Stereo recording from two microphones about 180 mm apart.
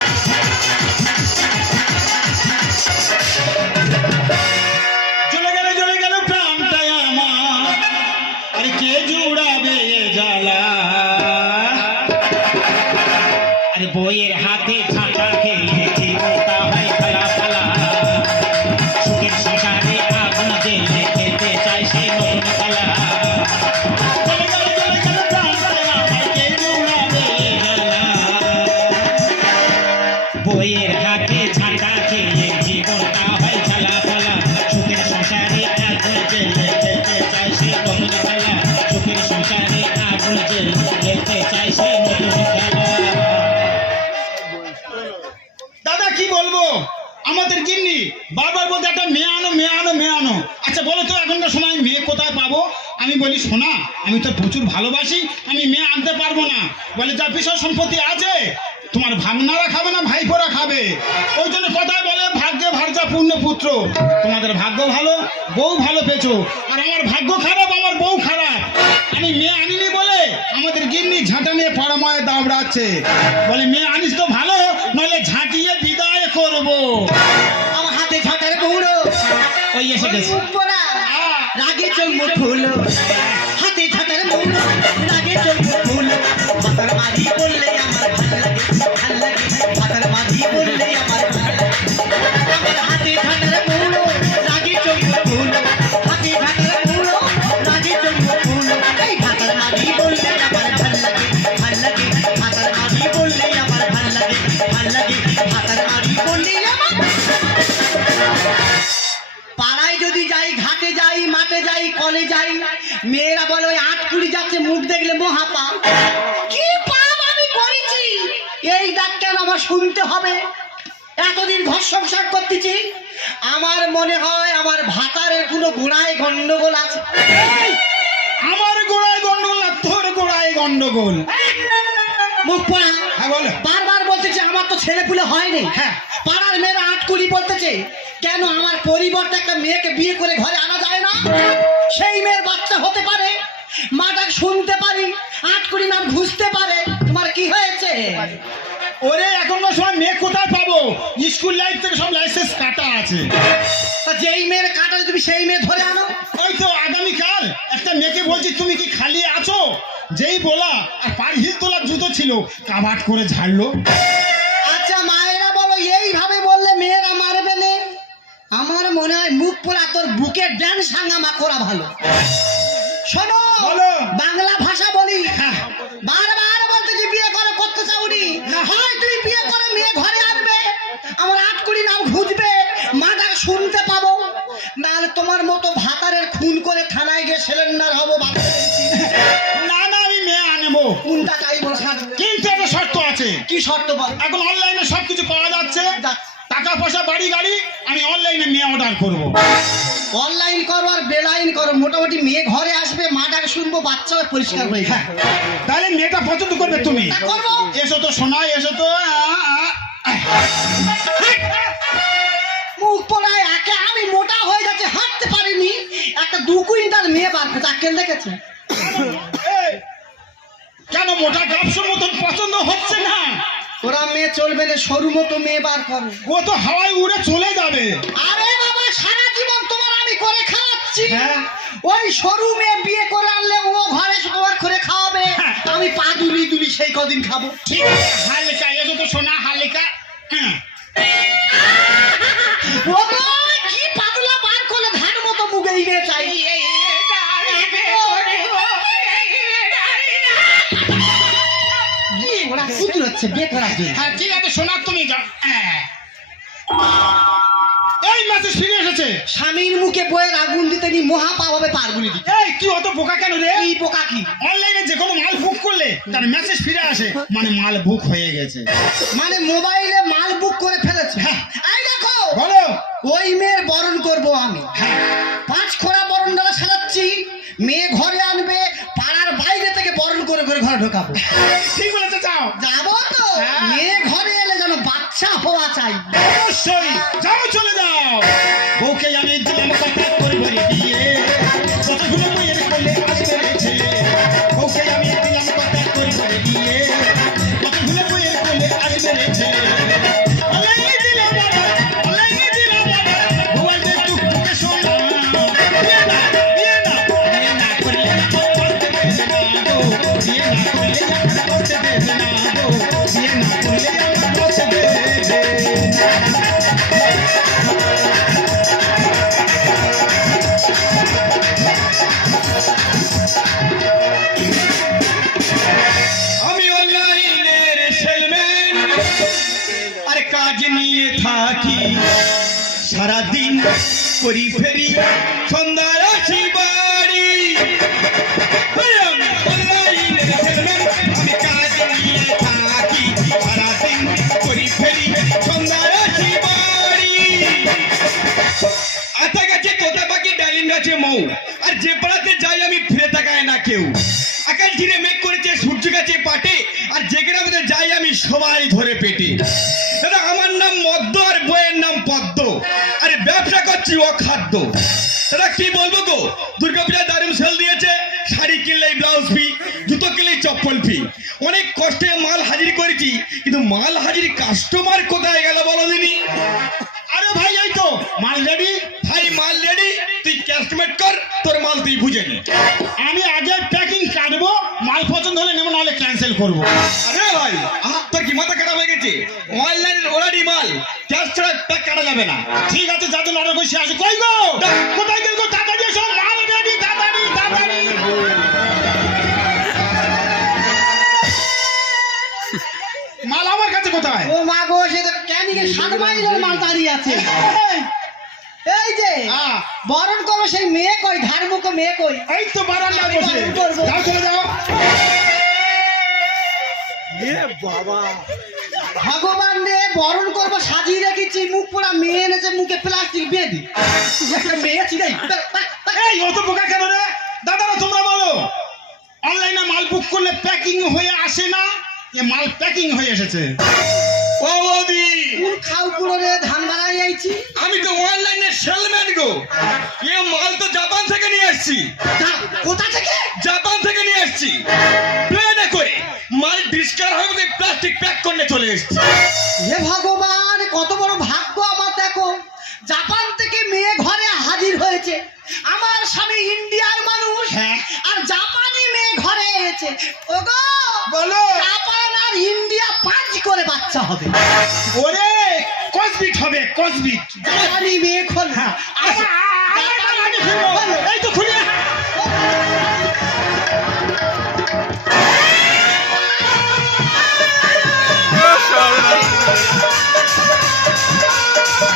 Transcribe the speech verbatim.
জ্বলে গেল জ্বলে গেল প্রাণটাই আমার, আর কে জুড়াবে এ জ্বালা? আর বইয়ের হাতে ঝাঁটা খেয়েছি তা হয় খালা খালা, সুখের শিকারে আগুন জ্বেলে খেতে চাই সে নতুন খালা। বইয়ের হাতে ঝাঁটা খেয়ে জীবনটা হয় ঝালা পালা, সুখের সংসারে আগুন জ্বেলে খেতে চাই সে নতুন খেলা, সুখের সংসারে আগুন জ্বেলে খেতে চাই সে নতুন খেলা। দাদা কি বলবো, আমাদের গিন্নি বারবার বলতে একটা মেয়ে আনো মেয়ে আনো মেয়ে আনো। আচ্ছা বলো তো এখনকার সময় মেয়ে কোথায় পাবো? আমি বলি শোনা, আমি তো প্রচুর ভালোবাসি, আমি মেয়ে আনতে পারবো না। বলে যা বিষয় সম্পত্তি আছে তোমার ভাগনারা খাবে না ভাইপোরা খাবে, ওই জন্য কথায় বলে ভাগ্যে ভার্যা পূর্ণ পুত্র। তোমাদের ভাগ্য ভালো, বউ ভালো পেয়েছো, আর আমার ভাগ্য খারাপ, আমার বউ খারাপ। আমি মেয়ে আনিনি বলে আমাদের গিন্নি ঝাঁটা নিয়ে পরাময় দাবড়াচ্ছে। বলে মেয়ে আনিস তো ভালো, নইলে ঝাঁটিয়ে বিদায় করবো। আমার হাতে ঝাঁটার বউড়ো ওই এসে গেছে, রাগে চোখ ফুল, হাতে ঝাঁটার বউড়ো রাগে চোখ ফুল। মাথার মাঝি বললে আমার ভাল লাগে ভাল লাগে, মাথার মাঝি বললে আমার ভাল লাগে। আমার হাতে ঝাঁটার বউড়ো রাগে চোখ ফুল, হাতে ঝাঁটার বউড়ো রাগে চোখ ফুল। এই মাথার মাঝি বললে আমার ভাল লাগে ভাল লাগে, মাথার মাঝি বললে আমার ভাল লাগে ভাল লাগে, মাথার মাঝি বললে আমার। পাড়ায় যদি যাই, ঘাটে যাই, মাঠে যাই, কলে যাই, মেয়েরা বলে ওই আট কুড়ি যাচ্ছে, মুখ দেখলে মহাপা। কি পাপ আমি করেছি এই ডাক্তার আমার শুনতে হবে? এতদিন ঘর সংসার করতেছি, আমার মনে হয় আমার ভাতারের কোনো গোড়ায় গন্ডগোল আছে। আমার গোড়ায় গন্ডগোল না, তোর গোড়ায় গন্ডগোল। মুখ পড়া বারবার বলতেছে আমার তো ছেলে পুলে হয়নি। হ্যাঁ, পাড়ার মেয়েরা আট কুড়ি বলতেছে, কেন আমার পরিবর্তে একটা মেয়েকে বিয়ে করে ঘরে আনা যায় না? সেই মেয়ের বাচ্চা হতে পারে, মাটা শুনতে পারি, আট কুড়ি নাম ঘুষতে পারে। তোমার কি হয়েছে? ওরে এখনকার সময় মেয়ে কোথায় পাবো? স্কুল লাইফ থেকে সব লাইসেন্স কাটা আছে। যেই মেয়ের কাটা তুমি সেই মেয়ে ধরে আনো। ওই তো আগামীকাল একটা মেয়েকে বলছি তুমি কি খালি আছো, যেই বলা আর পার হিল তোলা জুতো ছিল কাবাট করে ঝাড়লো। আচ্ছা মায়েরা বলো এইভাবে বললে মেয়েরা মারবে না? আমার মনে হয় মুখ পোড়া তোর বুকে ড্যান্স হাঙ্গামা করা ভালো। শোনো বাংলা ভাষা বলি, বারবার বলতে যে বিয়ে করে করতে চাউনি, হয় তুই বিয়ে করে মেয়ে ঘরে আনবে, আমার আট কুড়ি নাম ঘুরবে, মাটা শুনতে পাবো, নাহলে তোমার মতো ভাতারের খুন করে থানায় গিয়ে সিলিন্ডার হবো। না না আমি মেয়ে আনবো। কোনটা চাইবো? কিন্তু একটা শর্ত আছে। কি শর্ত বল? এখন অনলাইনে সবকিছু পাওয়া যাচ্ছে, টাকা পয়সা বাড়ি গাড়ি, আমি অনলাইনে মেয়ে অর্ডার করবো। অনলাইন করো আর বেলাইন করো, মোটামুটি মেয়ে ঘরে আসবে, মাটাকে শুনবো, বাচ্চা পরিষ্কার হয়ে যায়। তাহলে মেয়েটা পছন্দ করবে তুমি? করবো। এসো তো শোনা, এসো তো। মুখ পোড়ায় একে আমি মোটা হয়ে যাচ্ছে, হাঁটতে পারিনি, একটা দু কুইন্টাল মেয়ে বাড়বে, চাকেল দেখেছে? কেন মোটা গাপসের মতন পছন্দ হচ্ছে না? ওরা মেয়ে চলবে না, সরু মতো মেয়ে বার করে, ও তো হাওয়ায় উড়ে চলে যাবে। আরে বাবা সারা জীবন তোমার আমি করে খাওয়াচ্ছি, ওই সরু মেয়ে বিয়ে করে আনলে ও ঘরে সবার করে খাওয়াবে, আমি পা দুলি দুলি সেই কদিন খাবো। ঠিক আছে হালিকা, এসো তো শোনা হালিকা। কি পাগলা বার করলে ধান মতো মুখে ইনে চাই। ওরা কুতুর হচ্ছে বেকার আছে। হ্যাঁ ঠিক আছে শোনা, তুমি যাও। এই মাসে ফিরে এসেছে স্বামীর মুখে বইয়ের আগুন দিতে নি মহা পাপ হবে পারগুলি দিতে। এই তুই অত বোকা কেন রে? এই বোকা কি? অনলাইনে যে কোনো মাল বুক করলে তার মেসেজ ফিরে আসে, মানে মাল বুক হয়ে গেছে, মানে মোবাইলে মাল বুক করে ফেলেছে। হ্যাঁ এই দেখো বলো, ওই মেয়ের বরণ করব আমি। হ্যাঁ পাঁচ খোড়া বরণ ডালা সাজাচ্ছি, মেয়ে ঘরে আনবে, পাড়ার বাইরে থেকে বরণ করে করে ঘরে ঢোকাবো। ঠিক বলেছে, যাও যাবো তো। মেয়ে ঘরে এলে যেন বাচ্চা হওয়া চাই। অবশ্যই যাও, চলে যাও। ওকে আমি দিলাম কথা করে বলে দিয়ে, কতগুলো মেয়ের কোলে আসবে রে ছেলে। ওকে আমি দিলাম কথা করে বলে দিয়ে, কতগুলো মেয়ের কোলে আসবে রে ছেলে। সারাদিন করি ফেরি সন্ধ্যায় আসি বাড়ি, আমি কাজ নিয়ে থাকি। সারাদিন করি ফেরি সন্ধ্যায় আসি বাড়ি। আতা গাছে তোতা পাখি, ডালিম গাছে মৌ, আর যে পাড়াতে যাই আমি ফিরে তাকায় না কেউ। আকাশ ঘিরে মেঘ করেছে, সূর্য গাছে পাটে, আর যে গ্রামে যাই আমি সবাই ধরে পেটে। দাদা আমার নাম মদ্য, আর বইয়ের নাম পদ্ম, আরে ব্যবসা করছি অখাদ্য। দাদা কি বলবো গো, দুর্গা পূজায় দারুণ সেল দিয়েছে, শাড়ি কিনলেই ব্লাউজ ফি, জুতো কিনলেই চপ্পল ফি। অনেক কষ্টে মাল হাজির করেছি, কিন্তু মাল হাজির কাস্টমার কোথায় গেল বলো দিনি? আরে ভাই এই তো মাল রেডি। ভাই মাল রেডি, তুই ক্যাশমেট কর, তোর মাল তুই বুঝে নে। আমি আগে প্যাকিং কাটবো, মাল পছন্দ হলে নেবো, নাহলে ক্যান্সেল করবো। আরে ভাই তোর কি মাথা খারাপ হয়ে গেছে? অনলাইনের অলরেডি মাল ক্যাশ ছাড়া প্যাক কাটা যাবে না। ঠিক আছে, যাদের অর্ডার করছি আসে। কই গো, কোথায় গেল গো? দাদা দিয়ে সব মাল রেডি, দাদারি দাদারি। মাল আমার কাছে কোথায়? ও মা গো, সে তো ক্যানিকে সাত মাইলের মাল দাঁড়িয়ে আছে। এই যে বরণ করো, সেই মেয়ে কই? ধারমুখ মেয়ে কই? এই তো বারান্দায় বসে। যাও চলে যাও। এ বাবা ভগবান রে, বরণ করবো সাজিয়ে রেখেছি, মুখ পোড়া মেয়ে এনেছে, মুখে প্লাস্টিক বেঁধে একটা মেয়ে ছিড়াই। এই অত বোকা কেন রে? দাদারা তোমরা বলো, অনলাইনে মাল বুক করলে প্যাকিং হয়ে আসে না? এ মাল প্যাকিং হয়ে এসেছে। ও বৌদি, কোন খাও পুরো রে, ধান বাড়াই আইছি। আমি তো অনলাইনে সেলম্যান গো। এ মাল তো জাপান থেকে নিয়ে আসছি। কোথা থেকে? জাপান থেকে নিয়ে আসছি, প্লেনে করে। মাল ডিসকার হবে, প্লাস্টিক প্যাক করে চলে এসেছি। হে ভগবান, কত বড় ভাগ্য আমার। দেখো, জাপান থেকে মেয়ে ঘরে হাজির হয়েছে। আমার স্বামী ইন্ডিয়ার মানুষ, আর জাপানি মেয়ে ঘরে এসেছে। ওগো বলো, জাপান আর ইন্ডিয়া পাঁচ করে বাচ্চা হবে। ওরে কসবিট হবে, কসবিট। জাপানি মেয়ে খোল। হ্যাঁ এই তো খুলে।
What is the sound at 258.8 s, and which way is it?
A man's voice, 30° left (ahead or behind).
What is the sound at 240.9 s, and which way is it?
Music, 30° left (ahead or behind).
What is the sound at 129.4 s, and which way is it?
Speech, 35° left (ahead or behind).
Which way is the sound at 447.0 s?
20° left (ahead or behind).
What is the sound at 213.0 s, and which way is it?
Speech, 30° left (ahead or behind).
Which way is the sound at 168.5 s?
40° left (ahead or behind).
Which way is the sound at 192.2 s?
35° left (ahead or behind).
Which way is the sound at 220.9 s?
30° left (ahead or behind).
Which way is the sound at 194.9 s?
30° left (ahead or behind).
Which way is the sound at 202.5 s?
30° left (ahead or behind).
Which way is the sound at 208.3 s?
Centre (ahead or behind).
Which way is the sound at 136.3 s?
35° left (ahead or behind).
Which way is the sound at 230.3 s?
30° left (ahead or behind).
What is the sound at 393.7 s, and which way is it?
A man's voice, 25° left (ahead or behind).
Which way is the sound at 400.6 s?
5° left (ahead or behind).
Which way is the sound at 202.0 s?
Centre (ahead or behind).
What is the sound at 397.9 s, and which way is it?
Music, 30° left (ahead or behind).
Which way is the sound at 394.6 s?
25° left (ahead or behind).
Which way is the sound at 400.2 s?
25° left (ahead or behind).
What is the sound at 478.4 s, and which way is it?
Music, centre (ahead or behind).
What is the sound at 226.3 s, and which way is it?
A man's voice, 30° left (ahead or behind).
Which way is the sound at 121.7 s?
35° left (ahead or behind).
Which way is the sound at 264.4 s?
45° left (ahead or behind).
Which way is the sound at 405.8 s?
25° left (ahead or behind).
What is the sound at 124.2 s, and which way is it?
Speech, 30° left (ahead or behind).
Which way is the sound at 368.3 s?
45° left (ahead or behind).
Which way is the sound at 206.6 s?
20° left (ahead or behind).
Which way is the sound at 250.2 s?
30° left (ahead or behind).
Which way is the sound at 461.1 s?
Centre (ahead or behind).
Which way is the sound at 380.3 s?
45° left (ahead or behind).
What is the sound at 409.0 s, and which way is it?
A man's voice, 25° left (ahead or behind).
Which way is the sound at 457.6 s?
30° left (ahead or behind).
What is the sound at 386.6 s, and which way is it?
Speech, 25° left (ahead or behind).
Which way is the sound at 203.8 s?
30° left (ahead or behind).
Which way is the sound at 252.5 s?
30° left (ahead or behind).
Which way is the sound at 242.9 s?
30° left (ahead or behind).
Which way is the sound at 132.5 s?
30° left (ahead or behind).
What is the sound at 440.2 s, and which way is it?
Speech, 20° left (ahead or behind).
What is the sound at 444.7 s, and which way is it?
Music, 25° left (ahead or behind).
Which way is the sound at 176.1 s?
40° left (ahead or behind).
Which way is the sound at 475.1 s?
15° left (ahead or behind).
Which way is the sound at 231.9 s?
30° left (ahead or behind).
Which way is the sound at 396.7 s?
5° left (ahead or behind).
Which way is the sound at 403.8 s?
5° left (ahead or behind).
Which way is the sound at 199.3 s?
25° left (ahead or behind).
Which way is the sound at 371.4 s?
45° left (ahead or behind).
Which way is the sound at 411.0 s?
25° left (ahead or behind).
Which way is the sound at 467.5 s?
25° left (ahead or behind).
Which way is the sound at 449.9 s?
25° left (ahead or behind).